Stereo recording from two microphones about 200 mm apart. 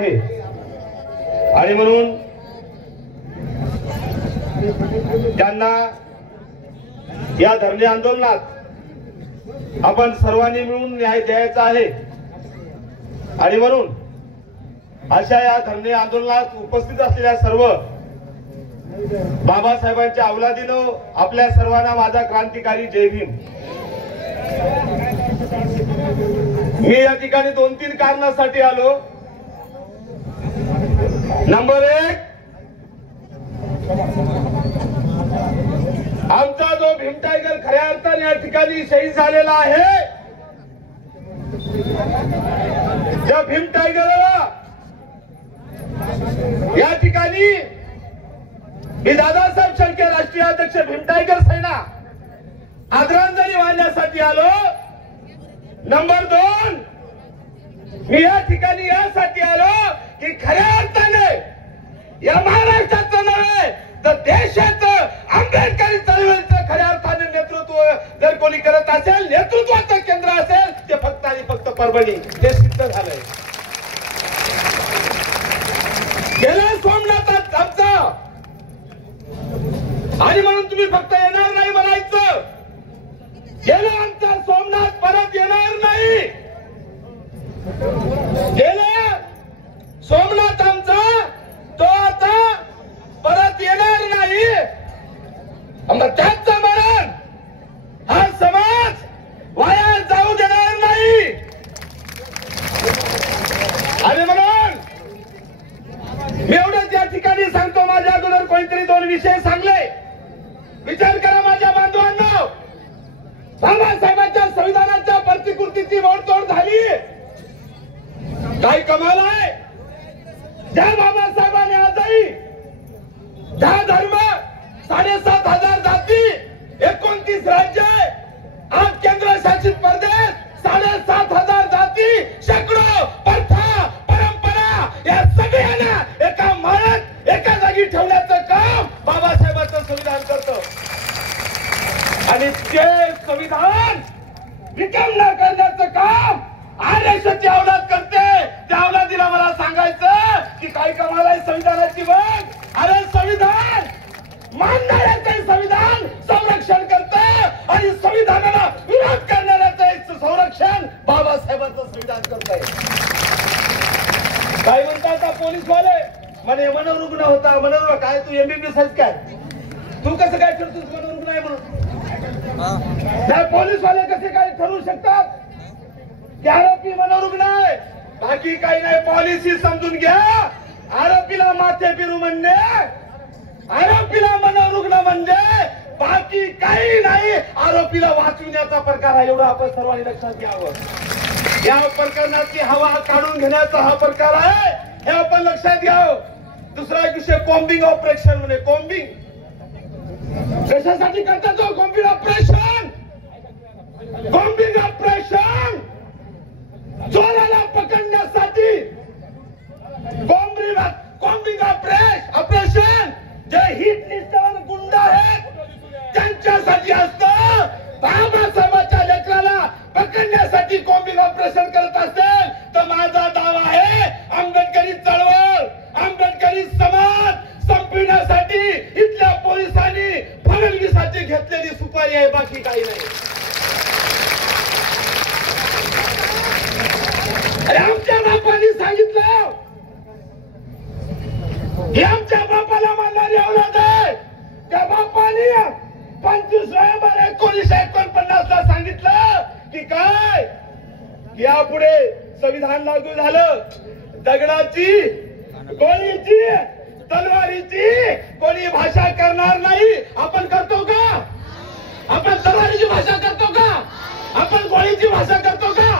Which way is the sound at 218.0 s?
55° left (ahead or behind).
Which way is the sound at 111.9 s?
60° left (ahead or behind).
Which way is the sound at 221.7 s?
55° left (ahead or behind).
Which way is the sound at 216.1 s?
55° left (ahead or behind).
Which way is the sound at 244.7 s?
50° left (ahead or behind).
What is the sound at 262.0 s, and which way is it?
A man's voice, 55° left (ahead or behind).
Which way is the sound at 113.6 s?
55° left (ahead or behind).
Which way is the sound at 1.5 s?
55° left (ahead or behind).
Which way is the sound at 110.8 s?
50° left (ahead or behind).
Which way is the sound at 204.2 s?
55° left (ahead or behind).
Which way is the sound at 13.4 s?
45° left (ahead or behind).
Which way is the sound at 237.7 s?
50° left (ahead or behind).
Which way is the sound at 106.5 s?
50° left (ahead or behind).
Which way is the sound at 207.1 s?
55° left (ahead or behind).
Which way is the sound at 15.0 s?
50° left (ahead or behind).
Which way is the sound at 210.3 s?
55° left (ahead or behind).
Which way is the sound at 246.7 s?
45° left (ahead or behind).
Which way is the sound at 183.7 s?
50° left (ahead or behind).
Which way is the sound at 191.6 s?
50° left (ahead or behind).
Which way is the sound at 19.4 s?
50° left (ahead or behind).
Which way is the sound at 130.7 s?
50° left (ahead or behind).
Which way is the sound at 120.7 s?
50° left (ahead or behind).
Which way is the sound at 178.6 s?
55° left (ahead or behind).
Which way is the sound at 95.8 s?
50° left (ahead or behind).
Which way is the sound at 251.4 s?
55° left (ahead or behind).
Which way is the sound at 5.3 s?
55° left (ahead or behind).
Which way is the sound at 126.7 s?
55° left (ahead or behind).